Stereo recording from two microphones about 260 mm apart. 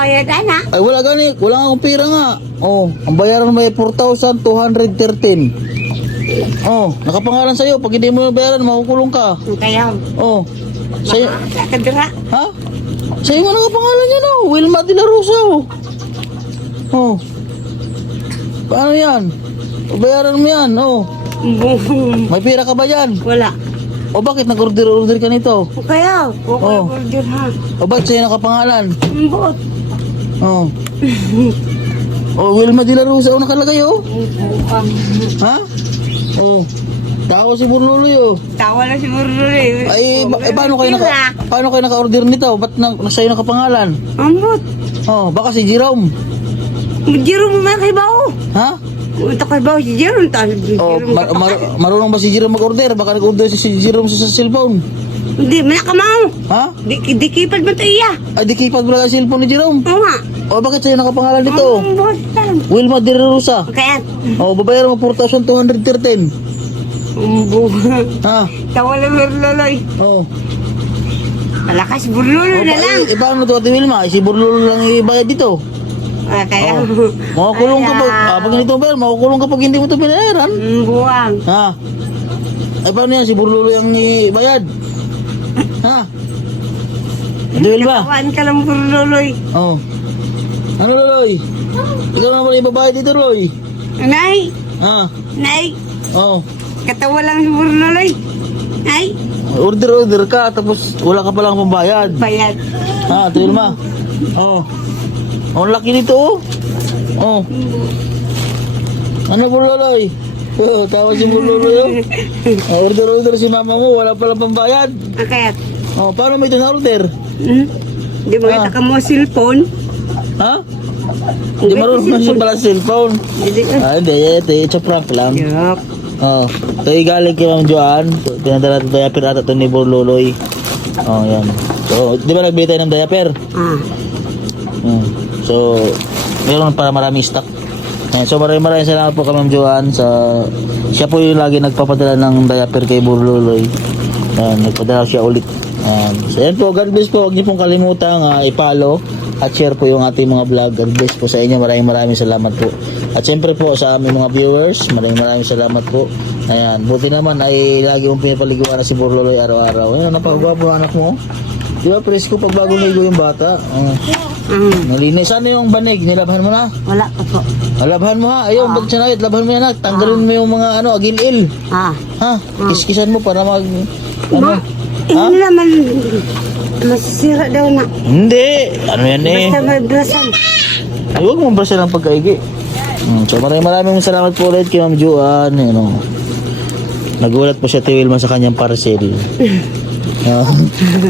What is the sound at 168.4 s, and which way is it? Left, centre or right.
A man's voice, centre.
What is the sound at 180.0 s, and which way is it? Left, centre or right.
A child's voice, centre.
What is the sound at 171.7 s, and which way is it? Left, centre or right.
Speech, centre.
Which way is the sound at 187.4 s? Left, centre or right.
Left.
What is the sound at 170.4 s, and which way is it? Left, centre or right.
Speech, left.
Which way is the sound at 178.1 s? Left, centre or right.
Centre.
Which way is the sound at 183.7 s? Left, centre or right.
Centre.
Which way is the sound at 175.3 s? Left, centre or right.
Centre.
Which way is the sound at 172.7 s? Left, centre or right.
Centre.